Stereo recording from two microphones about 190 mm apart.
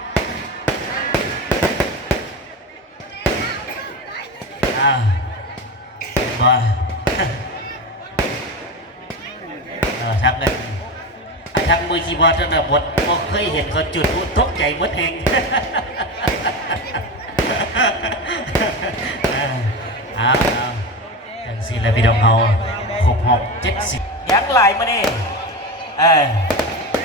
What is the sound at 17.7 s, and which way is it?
Chuckle, 80° left.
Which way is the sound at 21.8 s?
70° left (ahead or behind).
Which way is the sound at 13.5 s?
75° left (ahead or behind).